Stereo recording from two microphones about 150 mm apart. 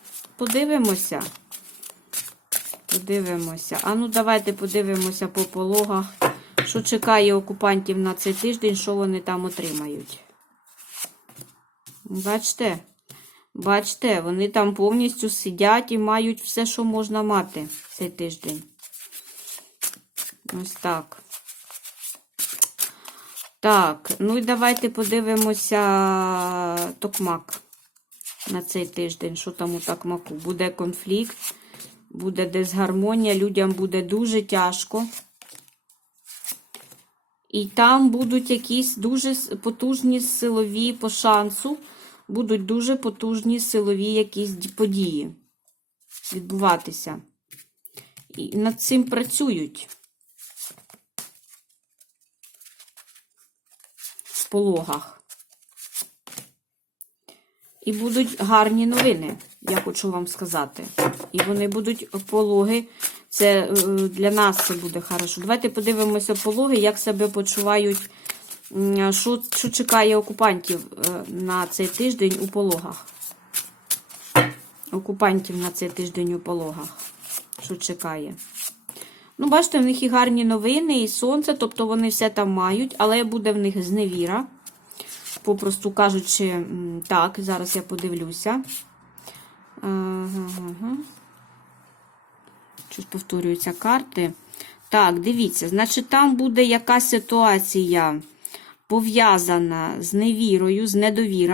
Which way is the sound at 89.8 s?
20° right (ahead or behind).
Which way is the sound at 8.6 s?
15° right (ahead or behind).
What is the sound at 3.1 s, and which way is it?
Speech, 5° right (ahead or behind).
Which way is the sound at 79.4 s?
20° right (ahead or behind).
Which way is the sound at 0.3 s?
10° right (ahead or behind).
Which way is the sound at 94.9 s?
50° left (ahead or behind).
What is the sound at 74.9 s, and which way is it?
Speech, 15° right (ahead or behind).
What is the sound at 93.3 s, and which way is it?
Speech, 60° left (ahead or behind).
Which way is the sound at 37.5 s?
20° right (ahead or behind).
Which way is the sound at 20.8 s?
10° right (ahead or behind).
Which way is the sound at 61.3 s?
15° right (ahead or behind).